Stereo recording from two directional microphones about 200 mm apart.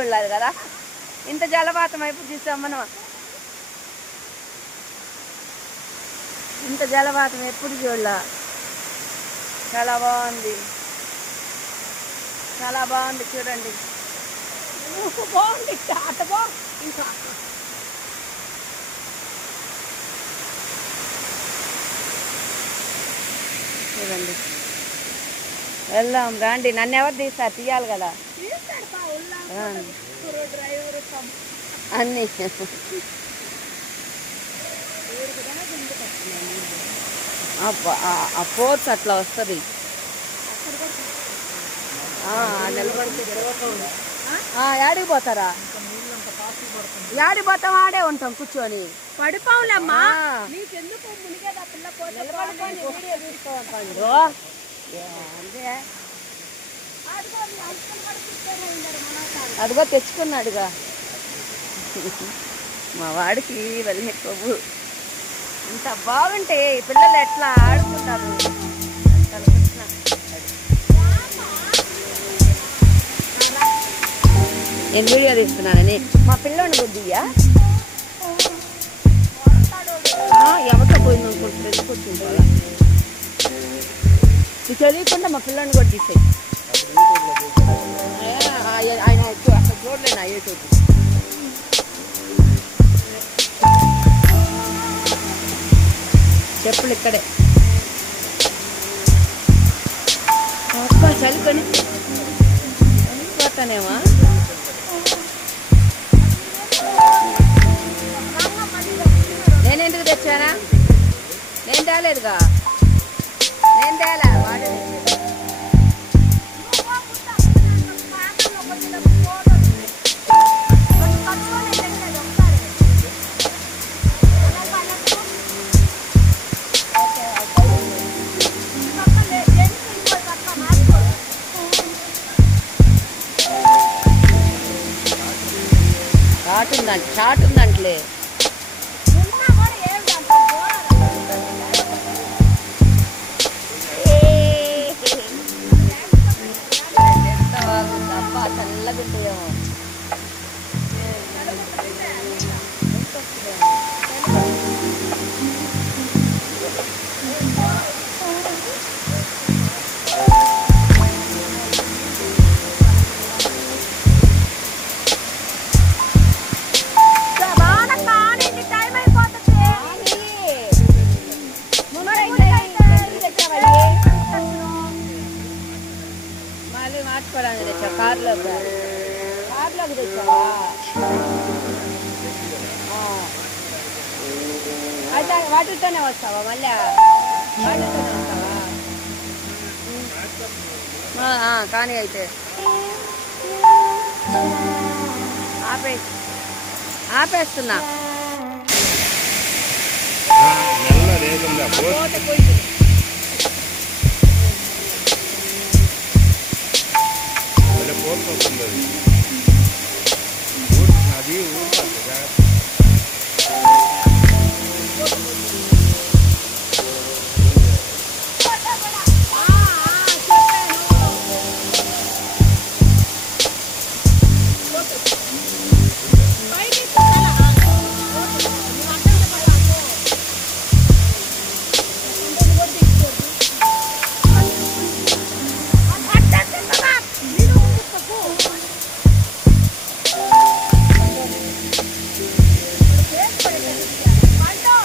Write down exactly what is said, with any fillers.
వెళ్ళాలి కదా, ఇంత జలపాతం వైపు తీసాం మనం. ఇంత జలపాతం ఎప్పుడు చూడలా. చాలా బాగుంది, చాలా బాగుంది. చూడండి బాగుంది. అట్ట బా ఇంకా చూడండి. వెళ్దాం రండి. నన్ను ఎవరు తీస్తారు, తీయాలి కదా అన్నీ. ఆ ఫోర్స్ అట్లా వస్తుంది. నిలబడితే యాడికి పోతారా? యాడికి పోతాం, ఆడే ఉంటాం కూర్చొని. పడిపోవులమ్మా, అదిగో తెచ్చుకున్నాడుగా మా వాడికి వెళ్ళే కొవ్వు. ఇంత బాగుంటే పిల్లలు ఎట్లా ఆడుకుంటారు. నేను వీడియో తీస్తున్నానని మా పిల్లోని కొద్దిగా ఎవరితో పోయింది అనుకుంటుంది. కూర్చుంటా తెలియకుండా మా పిల్లోని కూడా తీసాయి. ఆయన అసలు చూడలేను యూట్యూబ్. చెప్పులు ఇక్కడే చదువుకొని పోతానేమా. నేనెందుకు తెచ్చానా? నేను తేలేదుగా, నేను తేలా, వాడే షార్ట్ ఉందంట, షార్ట్ ఉందంటలే. చల్లగుంటాయేమో. మార్చుకోవడానికి తెచ్చా, కార్లో కార్లోకి తెచ్చావా? అయితే వాటితోనే వస్తావా? మళ్ళీ వాటితోనే వస్తావా? కానీ అయితే ఆపే ఆపేస్తున్నా. అది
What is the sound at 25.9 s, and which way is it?
Speech, centre (ahead or behind).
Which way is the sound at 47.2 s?
15° left (ahead or behind).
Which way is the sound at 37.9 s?
25° left (ahead or behind).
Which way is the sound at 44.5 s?
20° left (ahead or behind).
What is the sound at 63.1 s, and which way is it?
Speech, 10° left (ahead or behind).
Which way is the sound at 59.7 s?
20° left (ahead or behind).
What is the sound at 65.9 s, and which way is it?
Speech, 10° left (ahead or behind).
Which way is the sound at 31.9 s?
15° left (ahead or behind).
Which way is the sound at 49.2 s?
65° right (ahead or behind).